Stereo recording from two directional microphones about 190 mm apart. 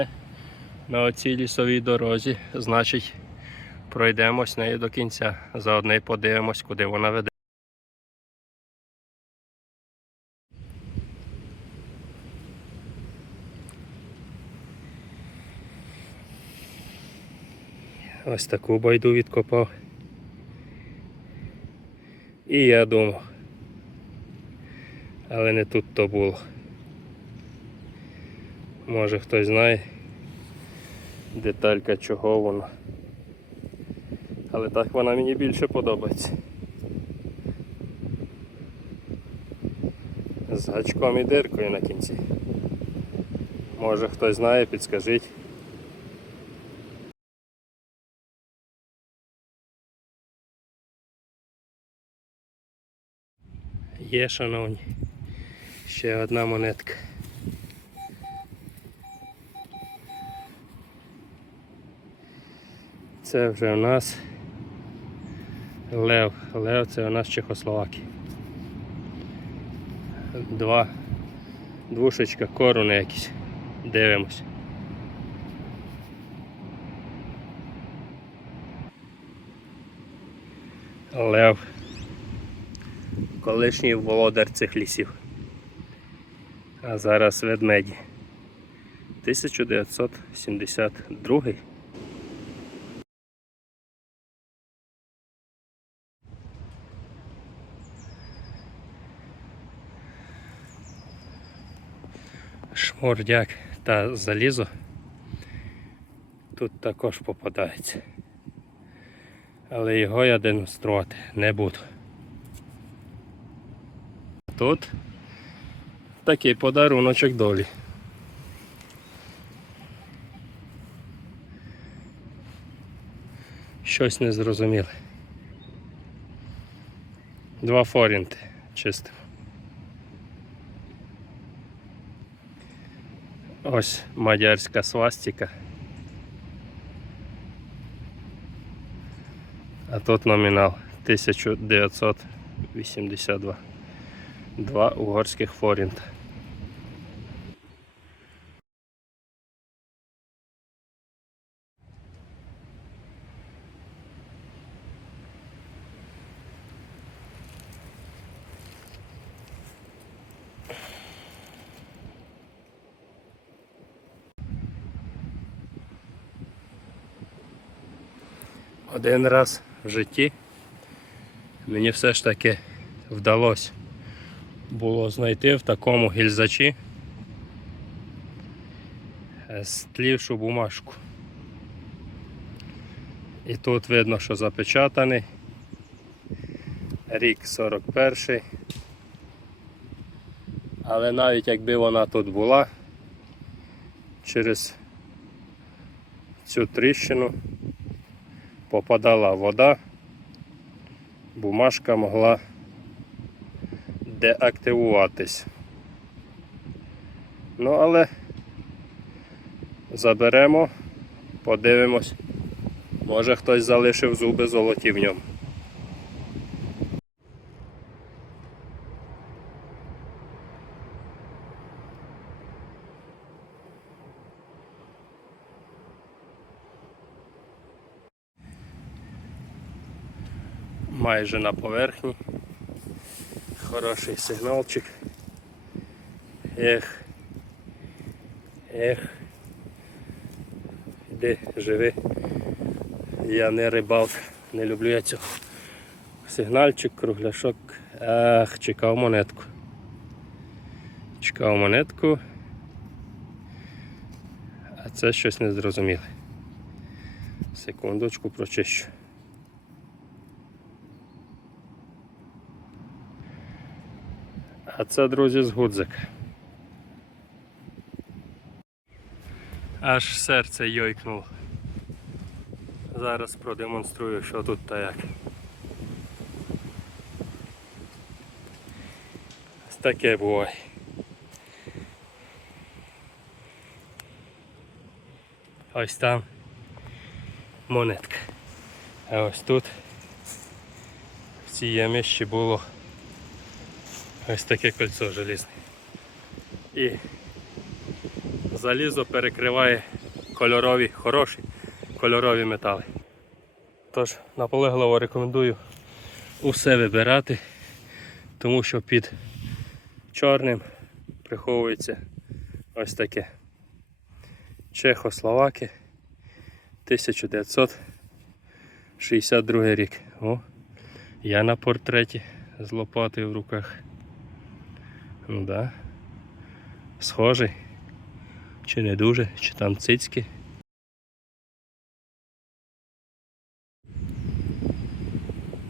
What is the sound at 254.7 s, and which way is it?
Speech, 15° right (ahead or behind).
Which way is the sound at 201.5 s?
15° right (ahead or behind).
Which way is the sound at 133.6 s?
10° right (ahead or behind).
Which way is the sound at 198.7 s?
15° right (ahead or behind).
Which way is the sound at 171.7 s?
5° right (ahead or behind).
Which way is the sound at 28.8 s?
10° right (ahead or behind).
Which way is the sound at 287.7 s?
10° right (ahead or behind).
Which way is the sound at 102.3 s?
5° right (ahead or behind).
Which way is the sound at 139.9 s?
15° right (ahead or behind).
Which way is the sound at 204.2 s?
15° right (ahead or behind).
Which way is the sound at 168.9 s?
20° right (ahead or behind).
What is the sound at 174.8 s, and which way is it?
Speech, 35° right (ahead or behind).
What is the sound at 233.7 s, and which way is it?
Speech, 15° right (ahead or behind).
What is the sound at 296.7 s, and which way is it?
Speech, 15° right (ahead or behind).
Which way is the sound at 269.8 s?
Centre (ahead or behind).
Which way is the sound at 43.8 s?
15° right (ahead or behind).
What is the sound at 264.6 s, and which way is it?
Speech, 10° right (ahead or behind).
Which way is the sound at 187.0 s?
15° right (ahead or behind).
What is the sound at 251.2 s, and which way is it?
Speech, 10° right (ahead or behind).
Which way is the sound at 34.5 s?
10° right (ahead or behind).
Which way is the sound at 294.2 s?
10° right (ahead or behind).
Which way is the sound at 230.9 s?
5° right (ahead or behind).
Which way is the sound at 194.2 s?
20° right (ahead or behind).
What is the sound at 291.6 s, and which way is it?
Speech, 10° right (ahead or behind).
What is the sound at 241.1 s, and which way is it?
Speech, 10° right (ahead or behind).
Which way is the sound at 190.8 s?
20° right (ahead or behind).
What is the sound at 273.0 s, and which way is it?
Speech, 10° right (ahead or behind).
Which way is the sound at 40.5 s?
15° right (ahead or behind).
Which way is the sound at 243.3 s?
15° right (ahead or behind).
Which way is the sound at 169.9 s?
5° right (ahead or behind).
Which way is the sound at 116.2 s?
25° right (ahead or behind).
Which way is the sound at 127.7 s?
15° right (ahead or behind).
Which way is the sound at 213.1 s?
25° right (ahead or behind).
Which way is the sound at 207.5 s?
15° right (ahead or behind).